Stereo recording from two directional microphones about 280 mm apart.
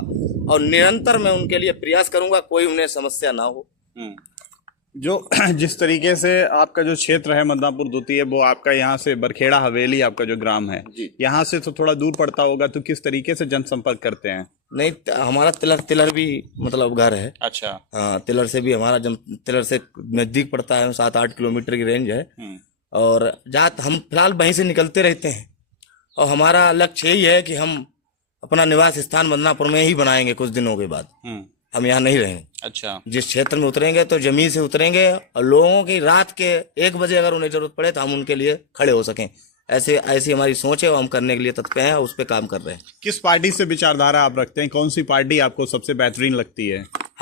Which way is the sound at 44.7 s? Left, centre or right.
Left.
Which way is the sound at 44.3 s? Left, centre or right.
Left.